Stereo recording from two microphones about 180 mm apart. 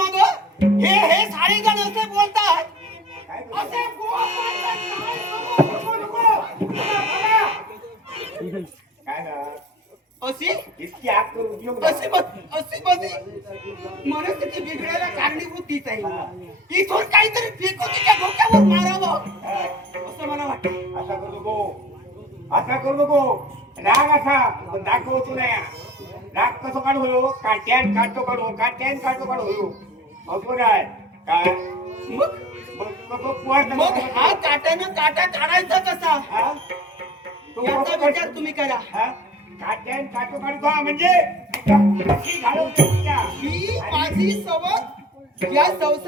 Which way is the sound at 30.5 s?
15° right (ahead or behind).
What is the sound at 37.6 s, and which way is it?
A woman's voice, 20° right (ahead or behind).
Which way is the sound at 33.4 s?
20° right (ahead or behind).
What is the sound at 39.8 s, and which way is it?
Speech, 15° right (ahead or behind).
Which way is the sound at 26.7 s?
20° right (ahead or behind).